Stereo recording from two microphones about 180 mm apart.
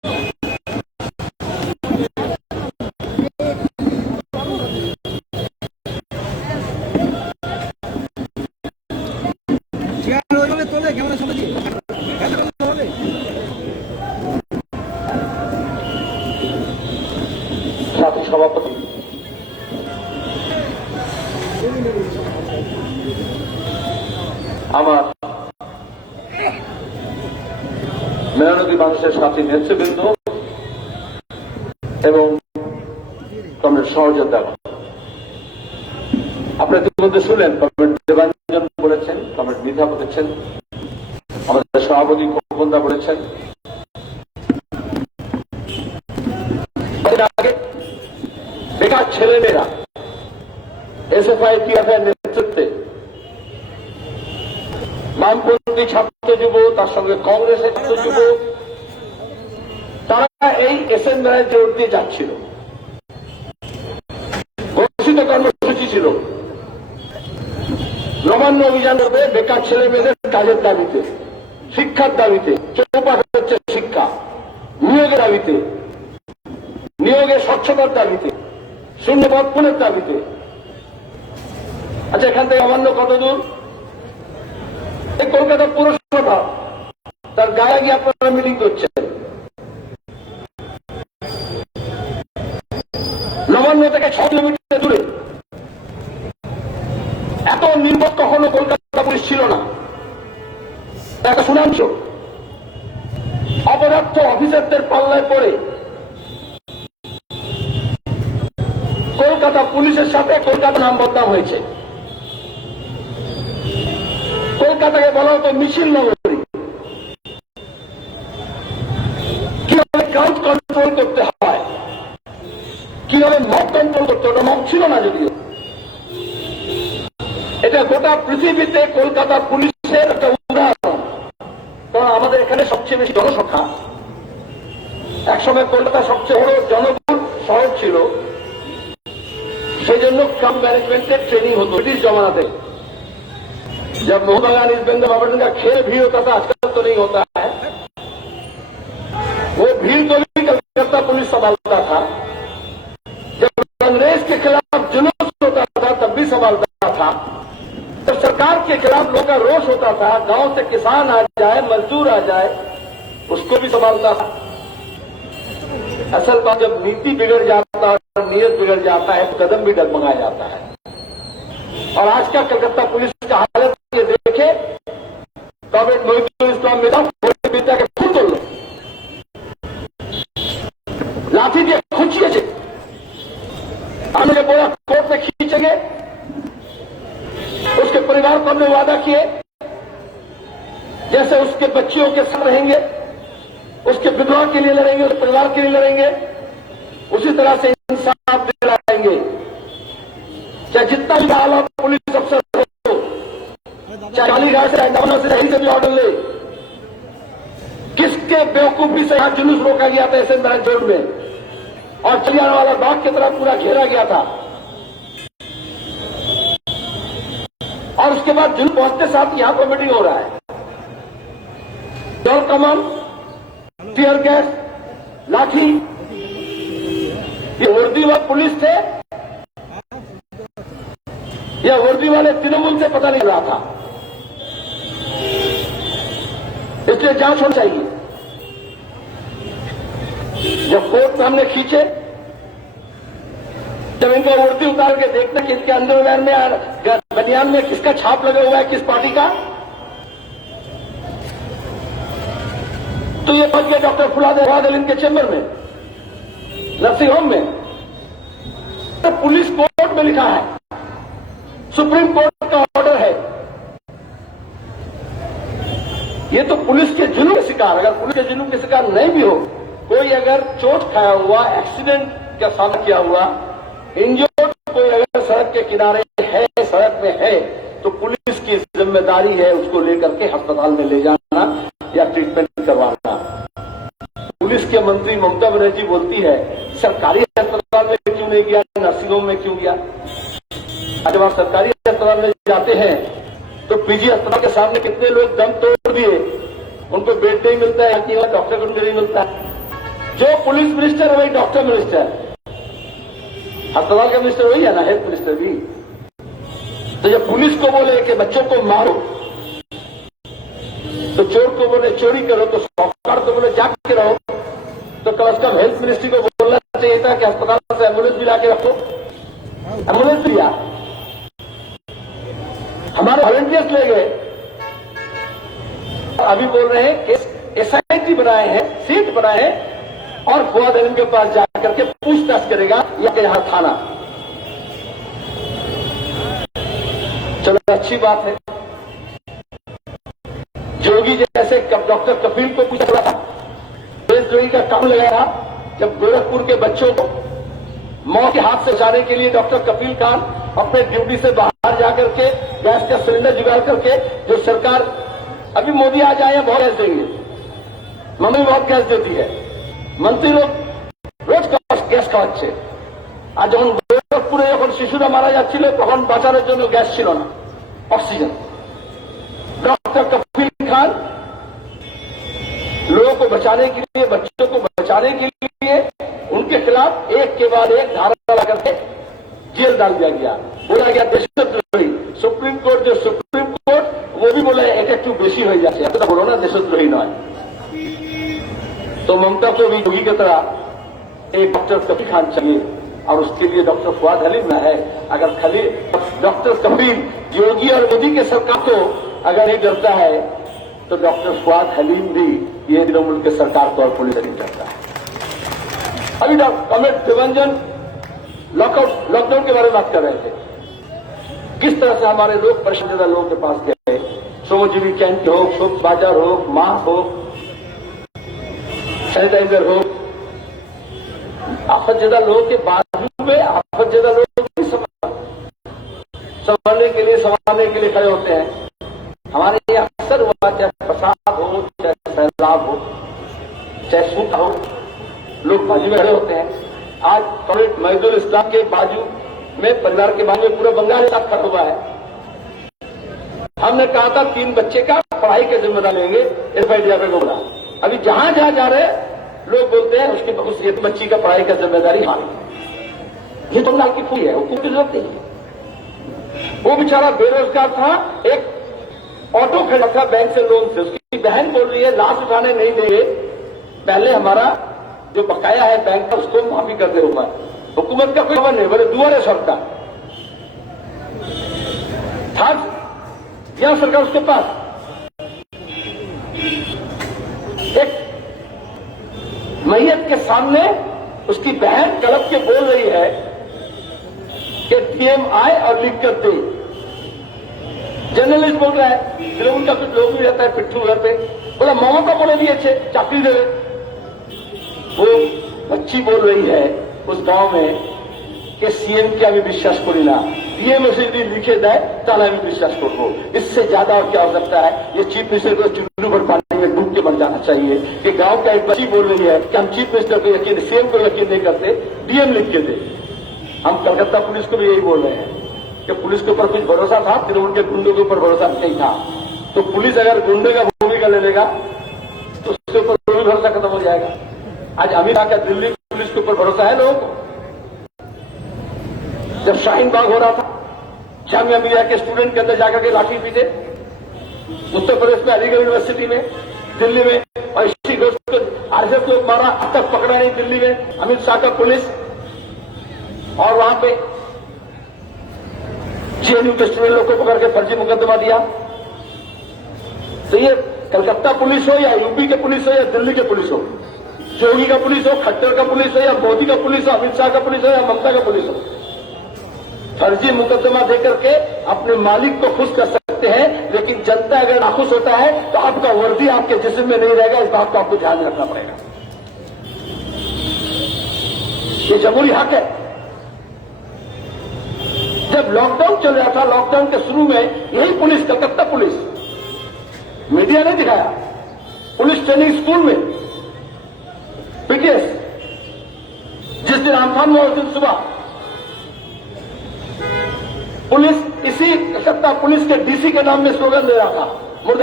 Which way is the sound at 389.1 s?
25° left (ahead or behind).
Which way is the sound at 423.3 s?
25° left (ahead or behind).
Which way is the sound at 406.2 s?
25° left (ahead or behind).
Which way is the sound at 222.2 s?
25° left (ahead or behind).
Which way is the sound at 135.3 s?
25° left (ahead or behind).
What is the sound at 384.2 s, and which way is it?
Chatter, 25° left (ahead or behind).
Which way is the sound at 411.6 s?
25° left (ahead or behind).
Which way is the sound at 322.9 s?
25° left (ahead or behind).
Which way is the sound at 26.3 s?
65° right (ahead or behind).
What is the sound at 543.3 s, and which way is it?
A man's voice, 25° left (ahead or behind).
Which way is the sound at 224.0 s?
25° left (ahead or behind).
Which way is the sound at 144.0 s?
25° left (ahead or behind).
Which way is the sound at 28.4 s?
25° left (ahead or behind).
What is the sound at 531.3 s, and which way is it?
A man's voice, 25° left (ahead or behind).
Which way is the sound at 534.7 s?
25° left (ahead or behind).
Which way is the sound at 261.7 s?
25° left (ahead or behind).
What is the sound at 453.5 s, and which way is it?
A man's voice, 25° left (ahead or behind).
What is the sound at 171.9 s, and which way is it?
Speech, 25° left (ahead or behind).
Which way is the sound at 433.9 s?
25° left (ahead or behind).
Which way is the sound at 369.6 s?
25° left (ahead or behind).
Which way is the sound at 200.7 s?
25° left (ahead or behind).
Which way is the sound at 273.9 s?
25° left (ahead or behind).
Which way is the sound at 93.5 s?
25° left (ahead or behind).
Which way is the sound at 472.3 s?
25° left (ahead or behind).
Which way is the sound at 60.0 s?
25° left (ahead or behind).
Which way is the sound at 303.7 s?
25° left (ahead or behind).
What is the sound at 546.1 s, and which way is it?
A man's voice, 25° left (ahead or behind).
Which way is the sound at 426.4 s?
25° left (ahead or behind).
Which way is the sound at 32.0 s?
25° left (ahead or behind).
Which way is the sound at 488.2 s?
25° left (ahead or behind).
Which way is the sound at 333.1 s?
25° left (ahead or behind).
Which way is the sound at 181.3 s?
25° left (ahead or behind).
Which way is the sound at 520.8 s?
25° left (ahead or behind).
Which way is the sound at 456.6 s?
25° left (ahead or behind).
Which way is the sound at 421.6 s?
25° left (ahead or behind).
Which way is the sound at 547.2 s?
25° left (ahead or behind).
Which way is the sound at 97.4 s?
25° left (ahead or behind).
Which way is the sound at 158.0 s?
25° left (ahead or behind).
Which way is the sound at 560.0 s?
25° left (ahead or behind).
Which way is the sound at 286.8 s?
25° left (ahead or behind).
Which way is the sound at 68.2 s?
25° left (ahead or behind).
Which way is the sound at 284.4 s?
25° left (ahead or behind).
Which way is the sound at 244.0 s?
25° left (ahead or behind).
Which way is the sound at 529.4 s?
25° left (ahead or behind).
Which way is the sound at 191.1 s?
25° left (ahead or behind).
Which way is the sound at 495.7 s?
25° left (ahead or behind).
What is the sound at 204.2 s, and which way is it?
A man's voice, 25° left (ahead or behind).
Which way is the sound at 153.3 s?
25° left (ahead or behind).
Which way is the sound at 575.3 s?
25° left (ahead or behind).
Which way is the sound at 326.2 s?
25° left (ahead or behind).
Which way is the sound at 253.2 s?
25° left (ahead or behind).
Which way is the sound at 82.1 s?
25° left (ahead or behind).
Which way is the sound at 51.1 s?
25° left (ahead or behind).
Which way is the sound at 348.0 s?
25° left (ahead or behind).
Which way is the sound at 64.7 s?
25° left (ahead or behind).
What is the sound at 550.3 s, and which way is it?
A man's voice, 25° left (ahead or behind).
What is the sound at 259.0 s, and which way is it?
A woman's voice, 25° left (ahead or behind).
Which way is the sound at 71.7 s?
25° left (ahead or behind).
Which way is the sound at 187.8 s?
25° left (ahead or behind).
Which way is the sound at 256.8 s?
25° left (ahead or behind).